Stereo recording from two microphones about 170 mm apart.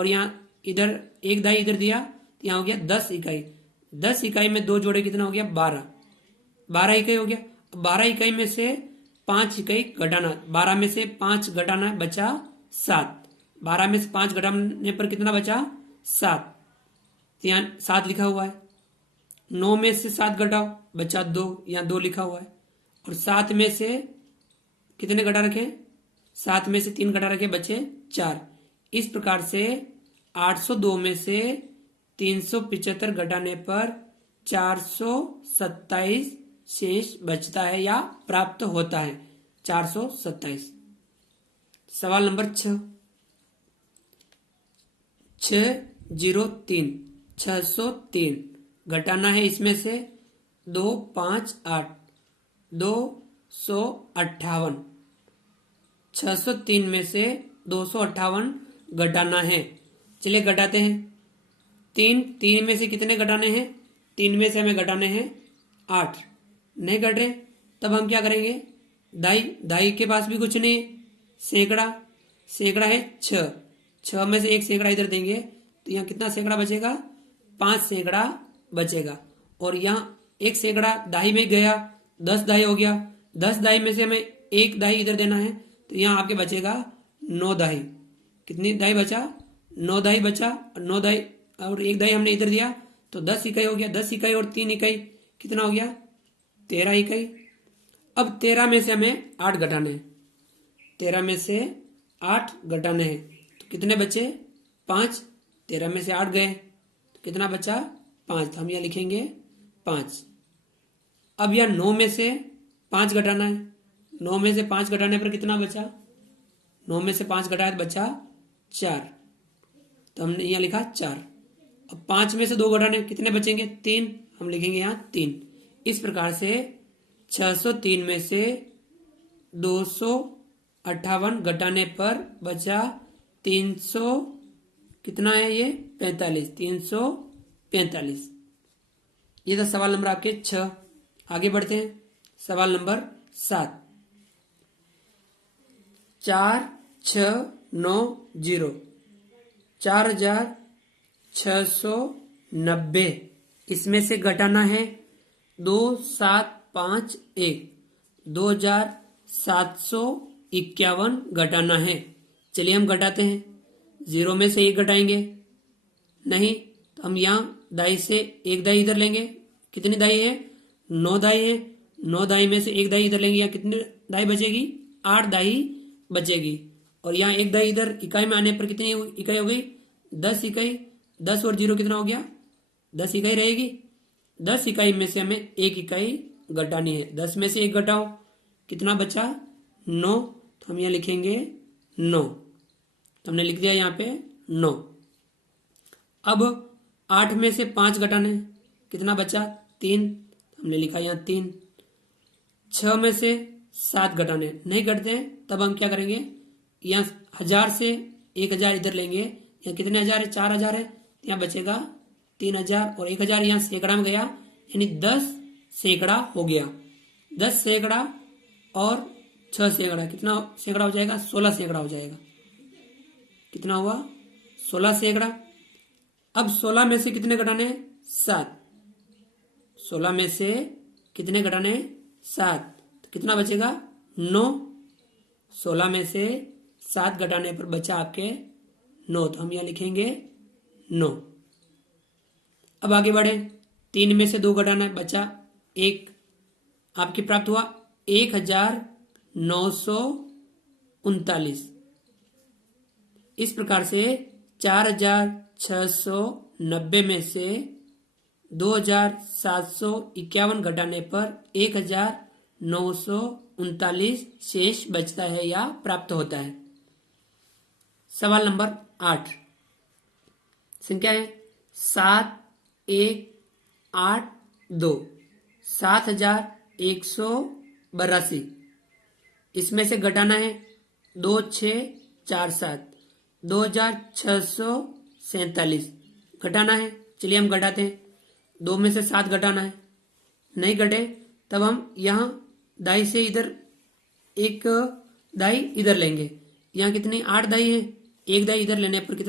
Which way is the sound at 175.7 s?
30° left (ahead or behind).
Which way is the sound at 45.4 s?
30° left (ahead or behind).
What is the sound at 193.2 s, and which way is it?
Speech, 30° left (ahead or behind).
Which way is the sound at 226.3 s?
30° left (ahead or behind).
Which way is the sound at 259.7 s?
30° left (ahead or behind).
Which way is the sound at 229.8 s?
30° left (ahead or behind).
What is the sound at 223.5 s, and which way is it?
Speech, 35° left (ahead or behind).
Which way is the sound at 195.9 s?
35° left (ahead or behind).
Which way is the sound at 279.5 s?
25° left (ahead or behind).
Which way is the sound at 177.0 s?
30° left (ahead or behind).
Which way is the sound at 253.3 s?
30° left (ahead or behind).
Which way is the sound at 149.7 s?
25° left (ahead or behind).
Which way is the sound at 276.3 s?
25° left (ahead or behind).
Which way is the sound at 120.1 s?
35° left (ahead or behind).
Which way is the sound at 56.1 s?
30° left (ahead or behind).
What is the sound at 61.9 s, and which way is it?
Speech, 30° left (ahead or behind).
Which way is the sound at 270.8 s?
25° left (ahead or behind).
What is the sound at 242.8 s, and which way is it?
Speech, 35° left (ahead or behind).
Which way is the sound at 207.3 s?
35° left (ahead or behind).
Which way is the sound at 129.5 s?
30° left (ahead or behind).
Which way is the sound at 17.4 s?
35° left (ahead or behind).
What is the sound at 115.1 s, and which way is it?
Speech, 40° left (ahead or behind).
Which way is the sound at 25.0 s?
35° left (ahead or behind).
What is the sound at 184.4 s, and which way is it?
Speech, 30° left (ahead or behind).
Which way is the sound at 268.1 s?
30° left (ahead or behind).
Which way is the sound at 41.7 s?
35° left (ahead or behind).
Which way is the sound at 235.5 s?
35° left (ahead or behind).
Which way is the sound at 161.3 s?
30° left (ahead or behind).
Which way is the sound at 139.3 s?
25° left (ahead or behind).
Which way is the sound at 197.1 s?
35° left (ahead or behind).